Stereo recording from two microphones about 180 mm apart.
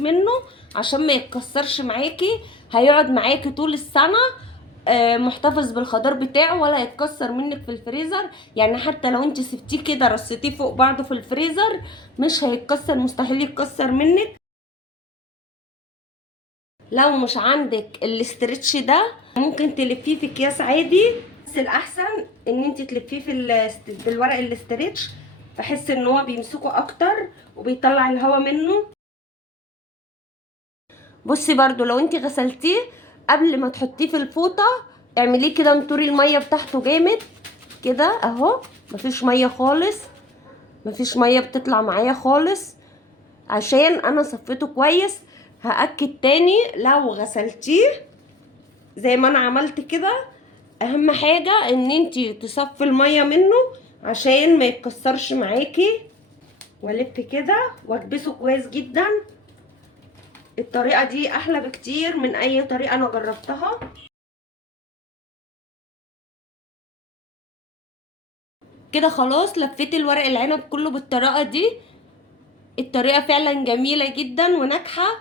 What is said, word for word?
منه عشان ما يتكسرش معاكي، هيقعد معاكي طول السنه محتفظ بالخضار بتاعه ولا يتكسر منك في الفريزر. يعني حتى لو انت سبتيه كده رصيتيه فوق بعضه في الفريزر مش هيتكسر، مستحيل يتكسر منك. لو مش عندك الاسترتش ده ممكن تلفيه في اكياس عادي، بس الاحسن ان انت تلفيه في بالورق الاسترتش، بحس ان هو بيمسكه اكتر وبيطلع الهواء منه. بصي برضو لو انت غسلتيه قبل ما تحطيه في الفوطه اعمليه كده، انطري الميه بتاعته جامد كده اهو، مفيش ميه خالص، مفيش ميه بتطلع معايا خالص عشان انا صفيته كويس. هاكد تاني لو غسلتيه زي ما انا عملت كده، اهم حاجه ان انتي تصفي الميه منه عشان ما يتكسرش معاكي. والف كده واكبسه كويس جدا. الطريقه دي احلى بكتير من اي طريقه انا جربتها. كده خلاص لفيت الورق العنب كله بالطريقه دي. الطريقه فعلا جميله جدا وناجحه.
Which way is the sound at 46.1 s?
30° left (ahead or behind).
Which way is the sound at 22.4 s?
50° left (ahead or behind).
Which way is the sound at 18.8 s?
35° left (ahead or behind).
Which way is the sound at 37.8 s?
15° left (ahead or behind).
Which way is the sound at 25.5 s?
50° left (ahead or behind).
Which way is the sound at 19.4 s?
45° left (ahead or behind).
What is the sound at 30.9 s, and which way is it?
A woman's voice, 15° left (ahead or behind).